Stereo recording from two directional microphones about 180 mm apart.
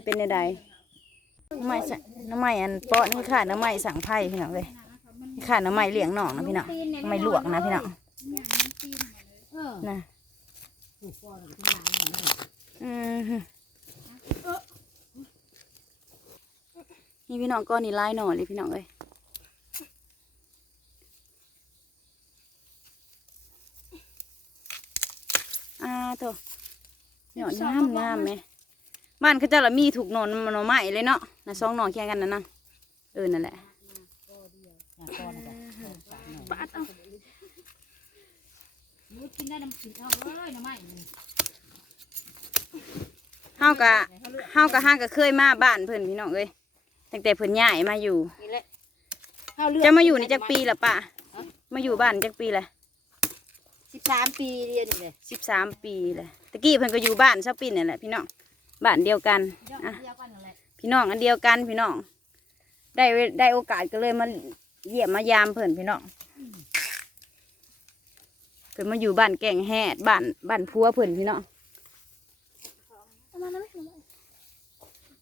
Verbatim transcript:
เป็นใดน้ำไม้น้ำไม้อันเปาะนี่ขาดน้ำไม้สังไพ่พี่น้องเลยขาดน้ำไม้เลี้ยงหนองนะพี่น้องน้ำไม้ลวกนะพี่น้องนะอืมนี่พี่น้องก้อนนี่ไล่หน่อเลยพี่น้องเลยอ่าตัวหน่องามงามไหมบ้านเขาเจ้าละมีถูกหน่อหน่อไม้เลยเนาะนะสองหน่อแค่กันนะนะเออนั่นแหละปาดเอากินได้น้ำกินเอาเลยหน่อไม้เฮากะเฮากะห้างกะเคยมาบ้านเพิ่นพี่น้องเอ้ยตั้งแต่เพิ่นย้ายมาอยู่จะมาอยู่ในจักปีละป่ะมาอยู่บ้านจักปีละสิบสามปีเรียนเลยสิบสามปีเลยตะกี้เพิ่นก็อยู่บ้านเช้าปีนี่แหละพี่น้องบ้านเดียวกันอ่ะพี่น้องอันเดียวกันพี่น้องได้ได้โอกาสก็เลยมาเยี่ยมมายามเพิ่นพี่น้องเพิ่นมาอยู่บ้านแก่งแห่บ้านบ้านพัวเพิ่นพี่น้อง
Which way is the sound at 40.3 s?
50° left (ahead or behind).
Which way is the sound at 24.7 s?
10° left (ahead or behind).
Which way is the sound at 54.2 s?
35° right (ahead or behind).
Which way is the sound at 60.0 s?
45° right (ahead or behind).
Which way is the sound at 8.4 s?
5° left (ahead or behind).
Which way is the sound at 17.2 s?
Centre (ahead or behind).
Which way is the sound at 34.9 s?
50° left (ahead or behind).